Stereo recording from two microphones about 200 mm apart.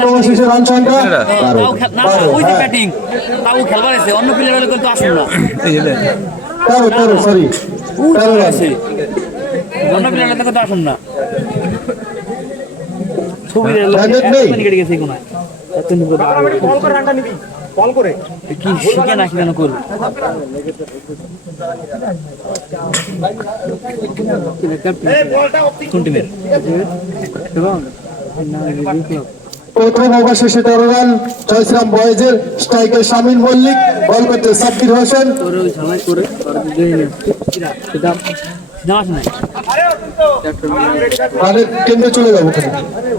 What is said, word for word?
অবশেষে রান সংখ্যা বারো ওই যে ব্যাটিং তাও খেলবার আছে অন্য প্লেয়ার হলে কিন্তু আসুন না তেরো তেরো সরি তেরো আছে অন্য প্লেয়ার হলে কিন্তু আসুন না ছবি রে কেটে গেছে কোনা তুমি বল করে রানটা নিবি বল করে কি শিখে নাকি কেন করব এই বলটা কোন টিমের এবং প্রথম ওভার শেষে তেরো রান জয়শ্রাম বয়েজের স্ট্রাইকার শামিল মল্লিক বল করতে সাব্বির হোসেন রানের কেন্দ্রে চলে যাবো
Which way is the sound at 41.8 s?
10° right (ahead or behind).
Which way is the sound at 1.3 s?
40° left (ahead or behind).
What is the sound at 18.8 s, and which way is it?
Speech, 40° left (ahead or behind).